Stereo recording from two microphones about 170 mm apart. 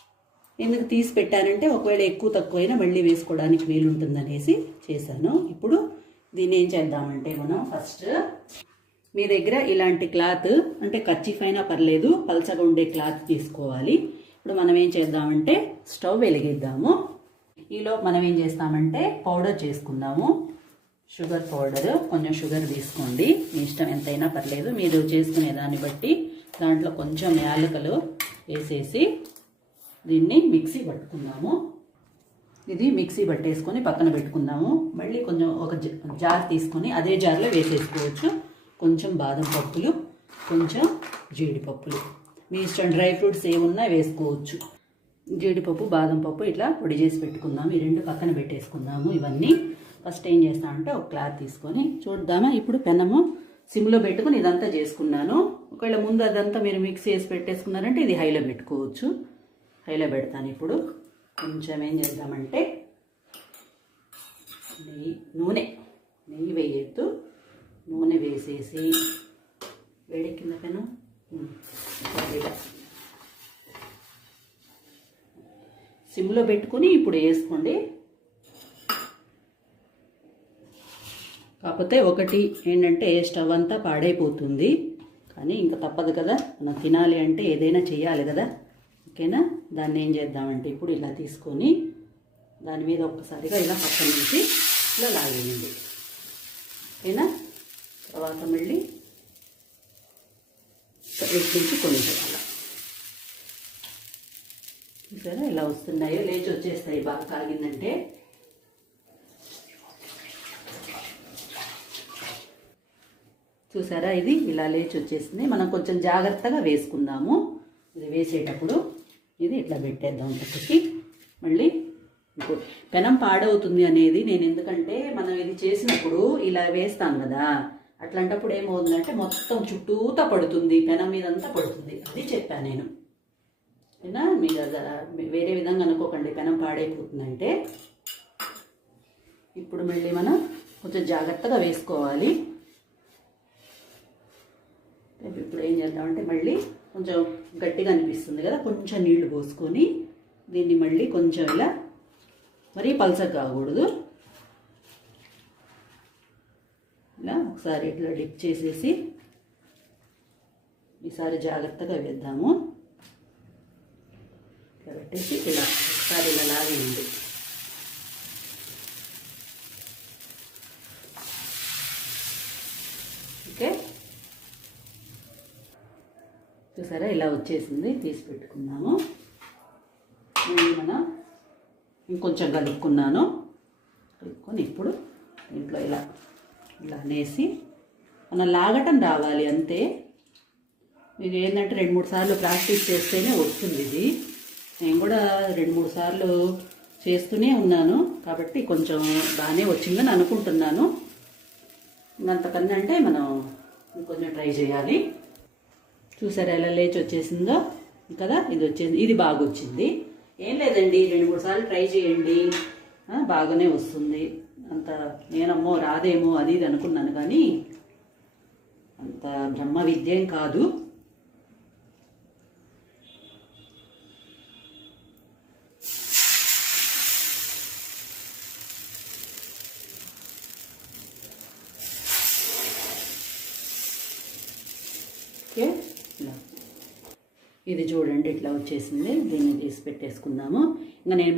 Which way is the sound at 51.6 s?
20° left (ahead or behind).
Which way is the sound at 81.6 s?
55° left (ahead or behind).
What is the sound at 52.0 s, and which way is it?
A woman's voice, 35° left (ahead or behind).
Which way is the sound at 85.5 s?
40° left (ahead or behind).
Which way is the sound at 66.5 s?
20° left (ahead or behind).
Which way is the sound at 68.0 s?
20° left (ahead or behind).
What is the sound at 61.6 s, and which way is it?
Speech, 25° left (ahead or behind).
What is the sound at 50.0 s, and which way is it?
A woman's voice, 40° left (ahead or behind).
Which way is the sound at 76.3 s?
20° left (ahead or behind).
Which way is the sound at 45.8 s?
5° left (ahead or behind).